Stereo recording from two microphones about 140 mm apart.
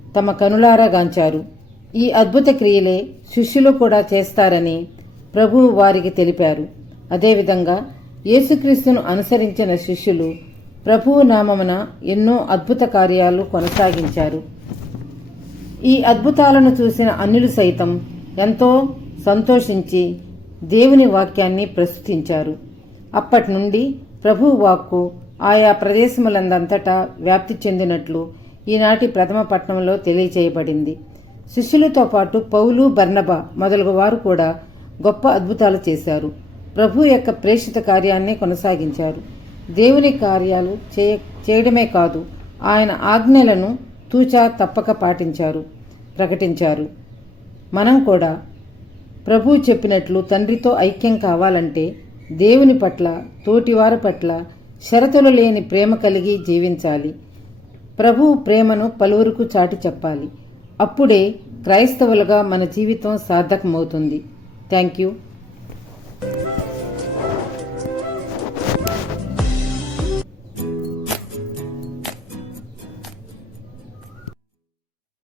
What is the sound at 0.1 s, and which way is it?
Speech, 25° left (ahead or behind).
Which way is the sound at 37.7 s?
30° left (ahead or behind).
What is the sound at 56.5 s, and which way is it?
A woman's voice, 25° left (ahead or behind).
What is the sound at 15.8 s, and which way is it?
Speech, 20° left (ahead or behind).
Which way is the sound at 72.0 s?
Centre (ahead or behind).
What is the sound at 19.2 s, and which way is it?
A woman's voice, 20° left (ahead or behind).